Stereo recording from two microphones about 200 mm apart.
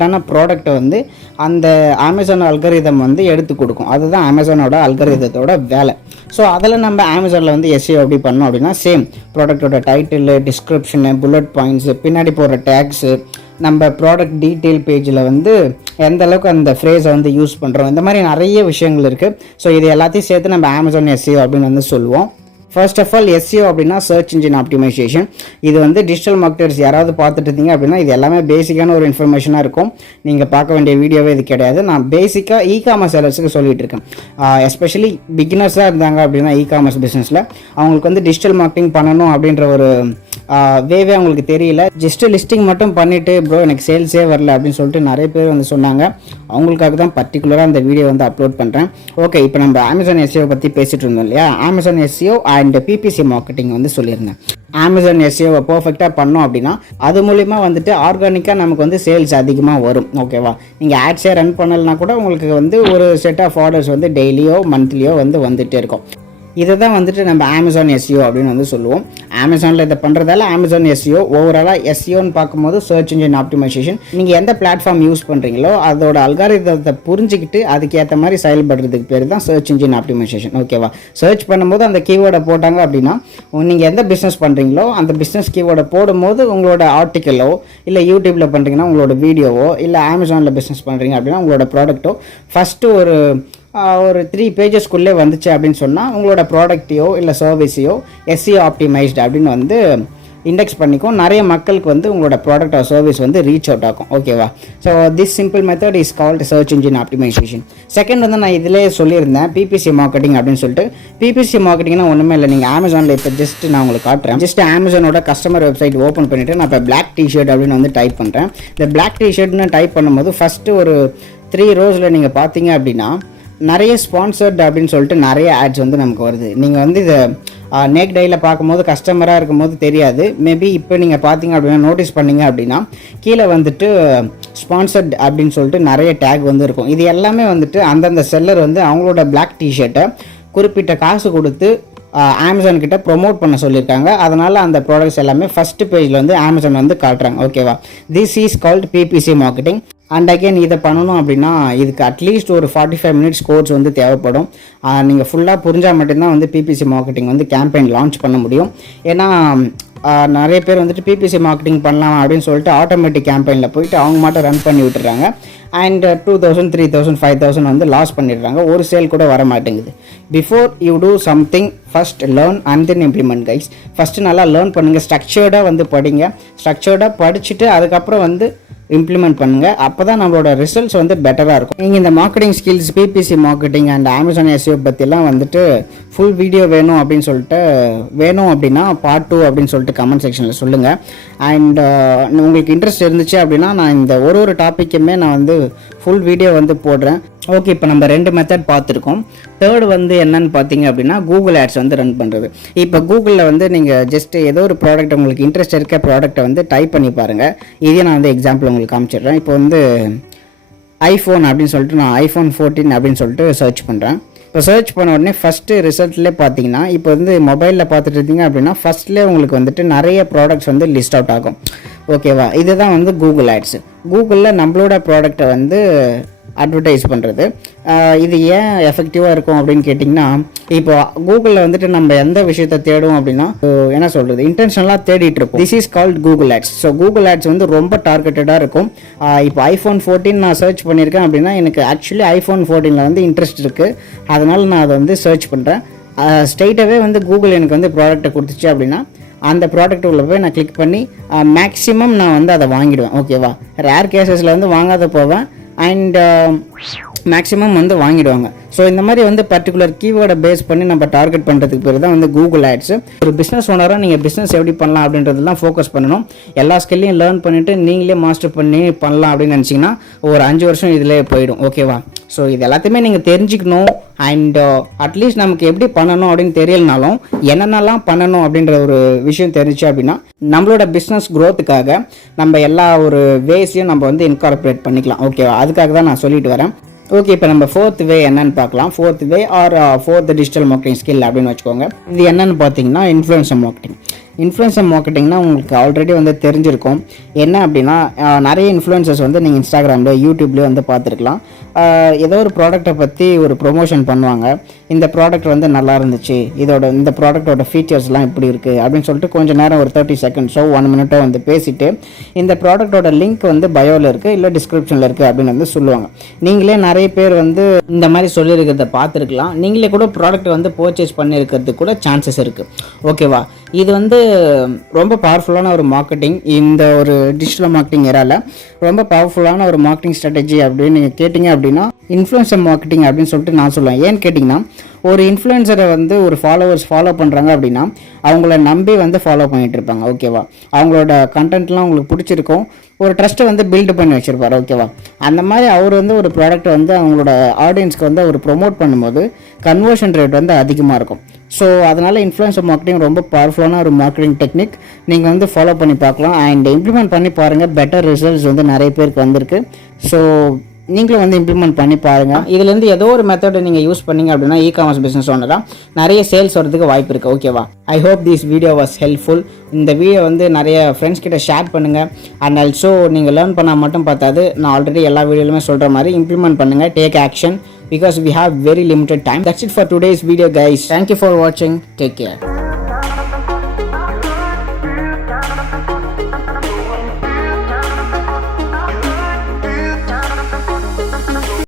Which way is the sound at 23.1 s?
35° left (ahead or behind).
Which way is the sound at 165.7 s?
35° left (ahead or behind).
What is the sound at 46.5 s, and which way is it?
A man's voice, 40° left (ahead or behind).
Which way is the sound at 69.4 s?
45° left (ahead or behind).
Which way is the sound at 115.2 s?
45° left (ahead or behind).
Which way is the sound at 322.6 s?
35° left (ahead or behind).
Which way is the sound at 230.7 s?
40° left (ahead or behind).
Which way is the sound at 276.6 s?
40° left (ahead or behind).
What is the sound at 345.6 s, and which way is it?
A man's voice, 40° left (ahead or behind).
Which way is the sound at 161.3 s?
35° left (ahead or behind).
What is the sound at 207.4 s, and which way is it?
Speech, 45° left (ahead or behind).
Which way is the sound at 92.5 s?
35° left (ahead or behind).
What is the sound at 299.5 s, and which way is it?
A man's voice, 40° left (ahead or behind).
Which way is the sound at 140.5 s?
40° left (ahead or behind).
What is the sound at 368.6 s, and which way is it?
Speech, 35° left (ahead or behind).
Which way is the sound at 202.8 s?
50° left (ahead or behind).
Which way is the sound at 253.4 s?
45° left (ahead or behind).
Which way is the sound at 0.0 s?
35° left (ahead or behind).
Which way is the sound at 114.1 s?
30° left (ahead or behind).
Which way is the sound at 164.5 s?
Centre (ahead or behind).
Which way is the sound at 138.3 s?
35° left (ahead or behind).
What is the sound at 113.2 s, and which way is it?
Speech, centre (ahead or behind).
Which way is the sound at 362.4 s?
25° left (ahead or behind).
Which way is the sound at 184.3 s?
40° left (ahead or behind).